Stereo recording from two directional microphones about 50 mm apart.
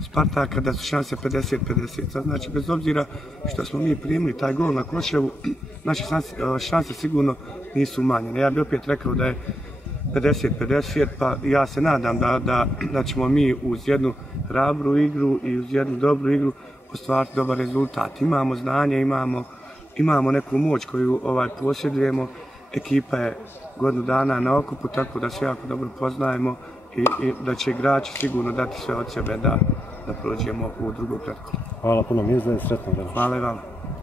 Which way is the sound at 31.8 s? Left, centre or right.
Left.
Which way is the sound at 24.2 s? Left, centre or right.
Centre.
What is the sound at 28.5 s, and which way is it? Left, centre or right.
Speech, centre.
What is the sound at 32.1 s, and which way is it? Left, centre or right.
Speech, left.